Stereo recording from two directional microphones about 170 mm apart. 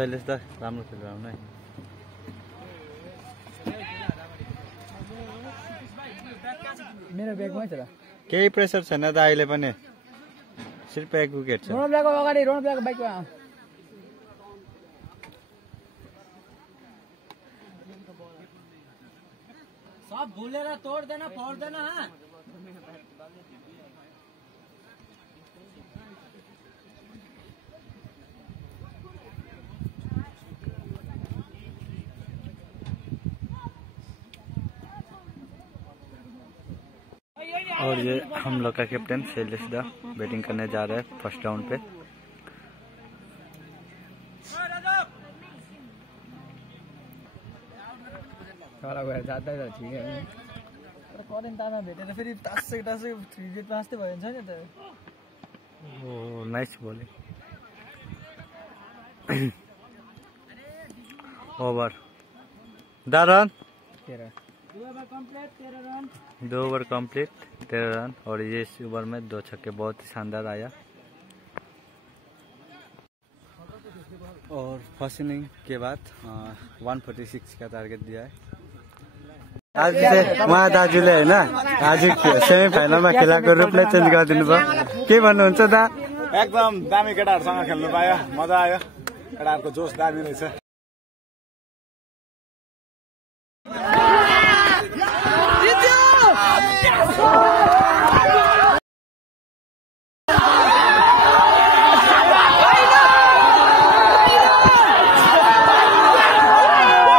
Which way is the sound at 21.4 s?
35° right (ahead or behind).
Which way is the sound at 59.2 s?
15° right (ahead or behind).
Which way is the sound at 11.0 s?
30° right (ahead or behind).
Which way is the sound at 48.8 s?
25° left (ahead or behind).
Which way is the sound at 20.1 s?
35° right (ahead or behind).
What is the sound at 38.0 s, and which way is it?
A man's voice, 15° right (ahead or behind).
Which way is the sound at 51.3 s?
30° left (ahead or behind).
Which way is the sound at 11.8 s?
5° right (ahead or behind).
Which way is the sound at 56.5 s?
15° right (ahead or behind).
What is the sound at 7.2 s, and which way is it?
A man's voice, centre (ahead or behind).